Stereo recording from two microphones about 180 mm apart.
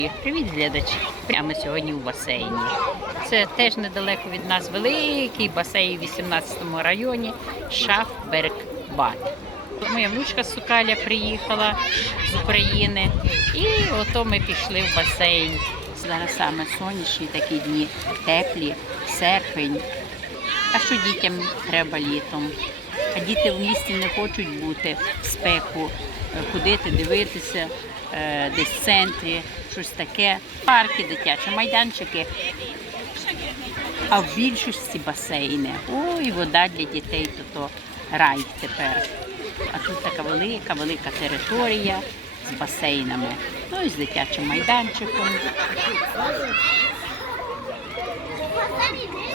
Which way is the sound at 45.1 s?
75° left (ahead or behind).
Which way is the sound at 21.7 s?
5° left (ahead or behind).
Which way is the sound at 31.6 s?
10° left (ahead or behind).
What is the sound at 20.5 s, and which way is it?
Speech, 35° left (ahead or behind).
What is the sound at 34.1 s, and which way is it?
Speech, 10° left (ahead or behind).